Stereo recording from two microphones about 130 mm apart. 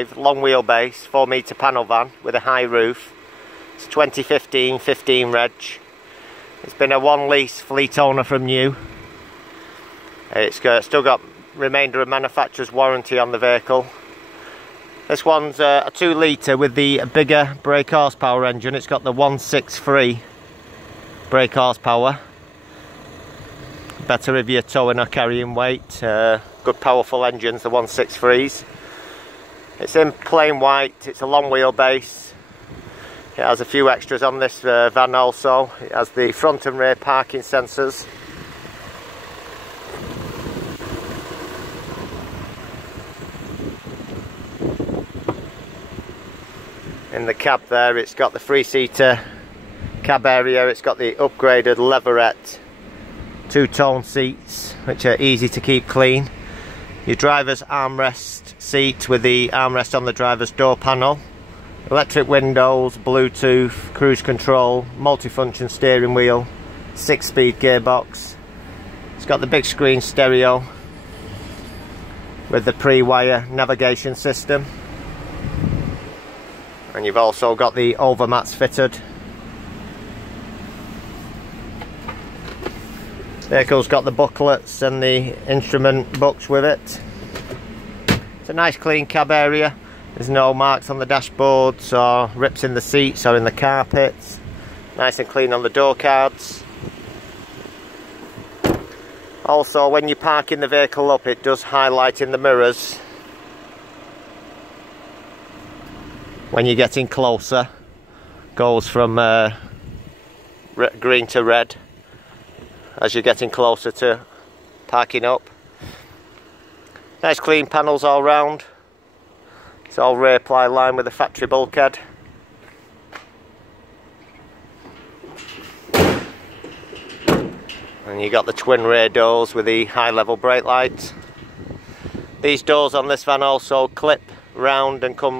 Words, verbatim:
Long wheelbase, four metre panel van with a high roof. It's twenty fifteen fifteen reg. It's been a one lease fleet owner from new. It's got, still got remainder of manufacturer's warranty on the vehicle. This one's uh, a two litre with the bigger brake horsepower engine. It's got the one sixty-three brake horsepower. Better if you're towing or carrying weight. Uh, good powerful engines, the one sixty-threes. It's in plain white, it's a long wheelbase. It has a few extras on this uh, van also. It has the front and rear parking sensors. In the cab there, it's got the three-seater cab area. It's got the upgraded leatherette two-tone seats, which are easy to keep clean. Your driver's armrest seat with the armrest on the driver's door panel. Electric windows, Bluetooth, cruise control, multifunction steering wheel, six-speed gearbox. It's got the big screen stereo with the pre-wire navigation system. And you've also got the overmats fitted. Vehicle's got the booklets and the instrument books with it. It's a nice clean cab area. There's no marks on the dashboards or rips in the seats or in the carpets. Nice and clean on the door cards. Also, when you're parking the vehicle up, it does highlight in the mirrors when you're getting closer. Goes from uh, green to red as you're getting closer to parking up. Nice clean panels all round. It's all rear ply line with the factory bulkhead. And you got the twin rear doors with the high level brake lights. These doors on this van also clip round and come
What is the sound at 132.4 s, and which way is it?
Speech, 5° right (ahead or behind).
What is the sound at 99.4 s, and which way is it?
Speech, 20° left (ahead or behind).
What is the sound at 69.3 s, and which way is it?
Speech, 10° left (ahead or behind).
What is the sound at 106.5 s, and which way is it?
Speech, centre (ahead or behind).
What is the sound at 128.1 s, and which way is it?
Speech, centre (ahead or behind).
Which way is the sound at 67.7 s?
20° left (ahead or behind).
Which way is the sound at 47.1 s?
10° left (ahead or behind).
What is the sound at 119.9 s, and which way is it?
Speech, 15° left (ahead or behind).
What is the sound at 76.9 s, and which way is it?
Speech, 10° left (ahead or behind).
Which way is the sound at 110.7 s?
Centre (ahead or behind).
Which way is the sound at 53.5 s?
15° left (ahead or behind).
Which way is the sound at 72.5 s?
20° left (ahead or behind).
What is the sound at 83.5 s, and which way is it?
Speech, 10° left (ahead or behind).